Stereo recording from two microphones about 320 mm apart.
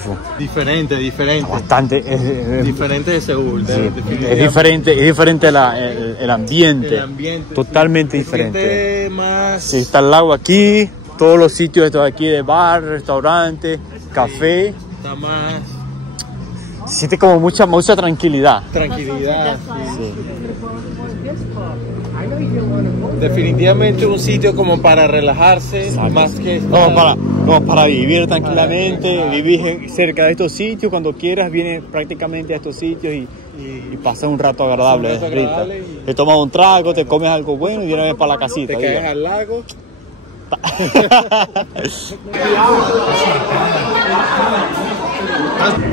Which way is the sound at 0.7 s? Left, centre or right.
Centre.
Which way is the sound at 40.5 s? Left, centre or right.
Right.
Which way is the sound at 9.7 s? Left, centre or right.
Centre.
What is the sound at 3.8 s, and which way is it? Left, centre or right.
Speech, centre.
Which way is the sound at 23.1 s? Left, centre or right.
Right.